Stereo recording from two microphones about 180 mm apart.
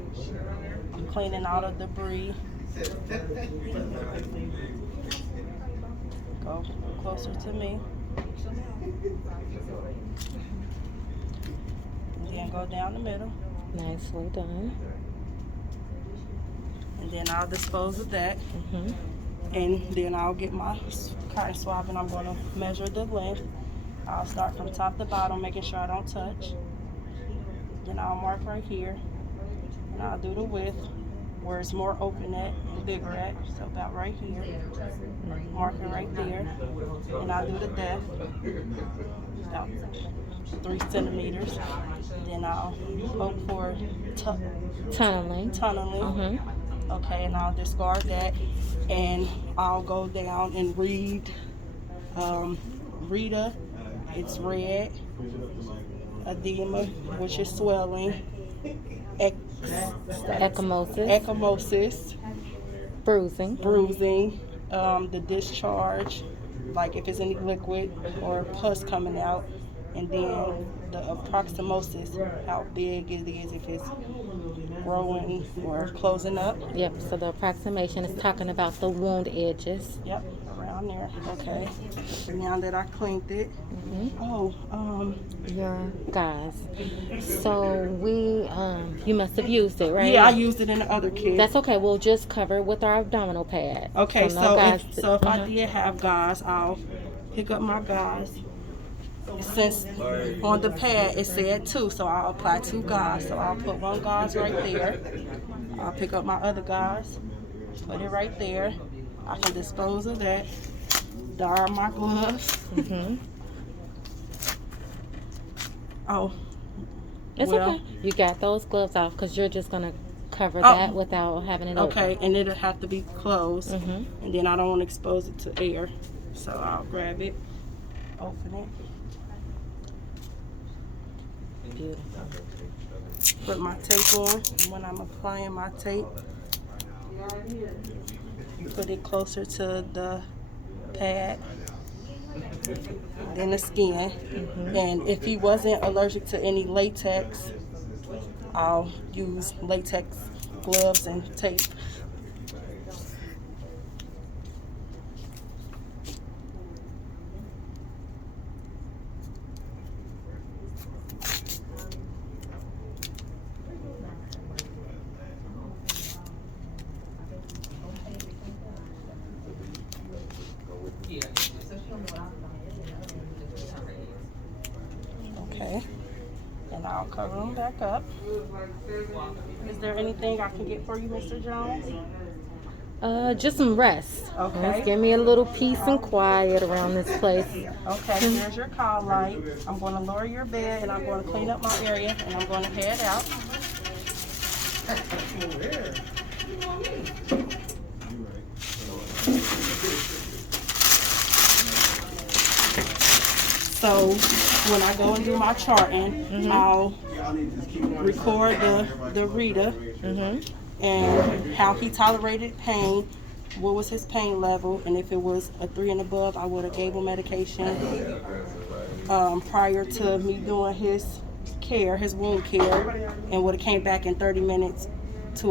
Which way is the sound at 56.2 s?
35° right (ahead or behind).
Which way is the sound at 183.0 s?
25° right (ahead or behind).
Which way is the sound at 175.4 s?
25° right (ahead or behind).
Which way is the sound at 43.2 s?
25° right (ahead or behind).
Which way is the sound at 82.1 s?
25° right (ahead or behind).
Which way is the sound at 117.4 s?
30° right (ahead or behind).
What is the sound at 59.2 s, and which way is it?
A woman's voice, 35° right (ahead or behind).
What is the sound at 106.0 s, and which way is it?
A woman's voice, 25° right (ahead or behind).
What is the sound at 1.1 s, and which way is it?
Speech, 25° right (ahead or behind).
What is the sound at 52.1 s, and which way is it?
A woman's voice, 30° right (ahead or behind).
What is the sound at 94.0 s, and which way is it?
A woman's voice, 40° right (ahead or behind).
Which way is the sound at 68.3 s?
30° right (ahead or behind).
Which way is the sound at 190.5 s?
15° right (ahead or behind).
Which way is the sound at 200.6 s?
15° left (ahead or behind).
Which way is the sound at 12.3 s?
30° right (ahead or behind).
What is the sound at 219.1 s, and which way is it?
Speech, 25° right (ahead or behind).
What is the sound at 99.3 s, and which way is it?
Speech, 30° right (ahead or behind).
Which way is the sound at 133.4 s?
35° right (ahead or behind).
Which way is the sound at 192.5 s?
25° right (ahead or behind).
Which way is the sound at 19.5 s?
40° right (ahead or behind).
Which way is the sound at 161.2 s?
15° right (ahead or behind).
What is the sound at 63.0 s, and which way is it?
A woman's voice, 25° right (ahead or behind).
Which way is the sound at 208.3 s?
35° right (ahead or behind).